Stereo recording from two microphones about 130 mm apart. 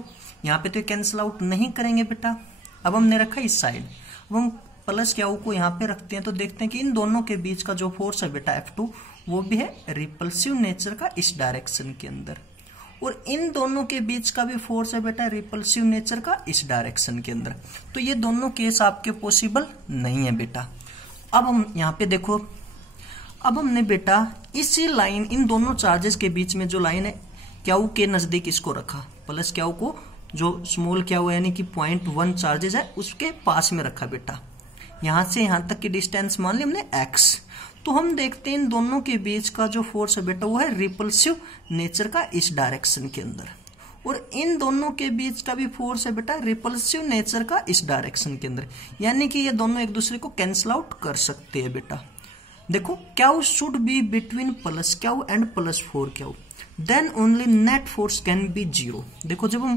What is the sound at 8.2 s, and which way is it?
Speech, 55° left (ahead or behind).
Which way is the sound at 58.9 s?
45° left (ahead or behind).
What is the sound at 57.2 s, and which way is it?
Speech, 65° left (ahead or behind).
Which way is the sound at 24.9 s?
55° left (ahead or behind).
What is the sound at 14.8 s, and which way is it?
Speech, 60° left (ahead or behind).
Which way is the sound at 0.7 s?
55° left (ahead or behind).